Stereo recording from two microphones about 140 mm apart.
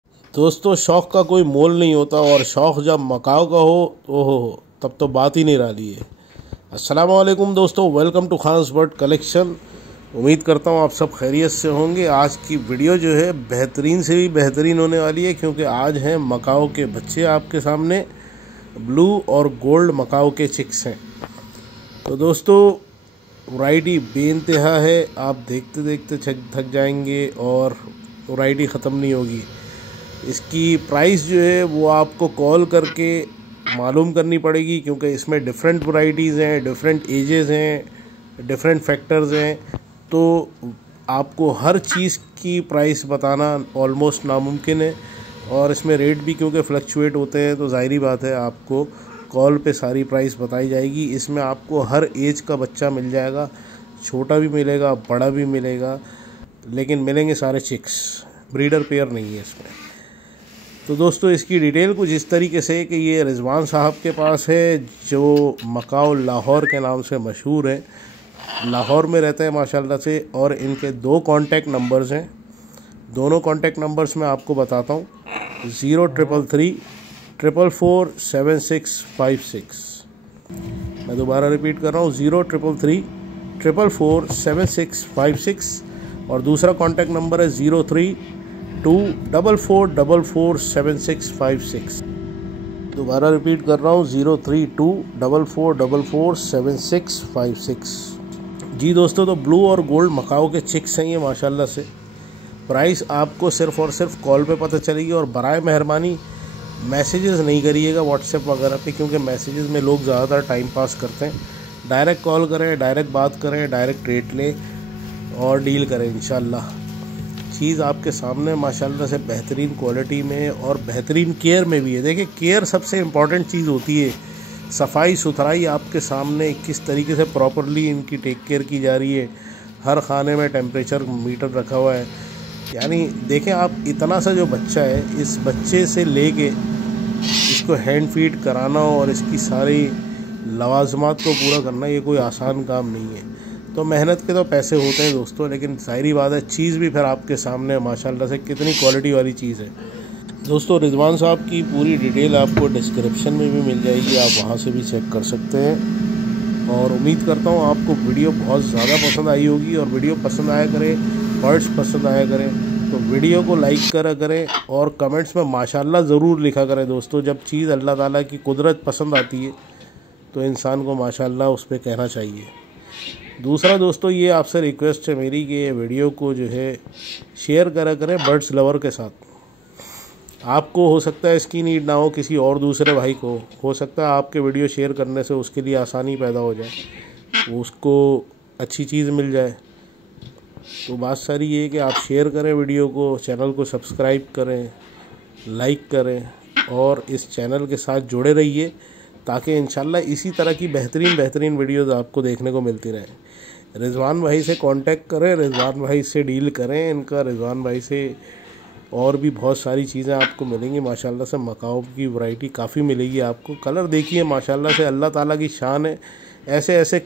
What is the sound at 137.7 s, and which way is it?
Speech, 25° right (ahead or behind).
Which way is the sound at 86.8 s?
35° right (ahead or behind).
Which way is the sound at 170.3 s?
30° right (ahead or behind).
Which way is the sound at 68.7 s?
15° right (ahead or behind).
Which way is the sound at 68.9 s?
30° right (ahead or behind).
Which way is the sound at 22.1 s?
40° right (ahead or behind).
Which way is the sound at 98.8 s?
35° right (ahead or behind).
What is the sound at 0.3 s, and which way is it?
A man's voice, 45° right (ahead or behind).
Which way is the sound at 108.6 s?
25° right (ahead or behind).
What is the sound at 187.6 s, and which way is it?
Speech, 40° right (ahead or behind).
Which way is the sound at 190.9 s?
40° right (ahead or behind).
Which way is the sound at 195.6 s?
40° right (ahead or behind).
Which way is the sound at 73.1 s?
25° right (ahead or behind).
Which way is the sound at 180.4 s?
35° right (ahead or behind).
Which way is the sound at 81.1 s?
35° right (ahead or behind).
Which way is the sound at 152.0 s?
45° right (ahead or behind).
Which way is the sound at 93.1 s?
35° right (ahead or behind).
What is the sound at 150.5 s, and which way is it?
Speech, 40° right (ahead or behind).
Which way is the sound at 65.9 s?
30° right (ahead or behind).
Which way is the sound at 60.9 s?
30° right (ahead or behind).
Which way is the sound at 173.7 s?
30° right (ahead or behind).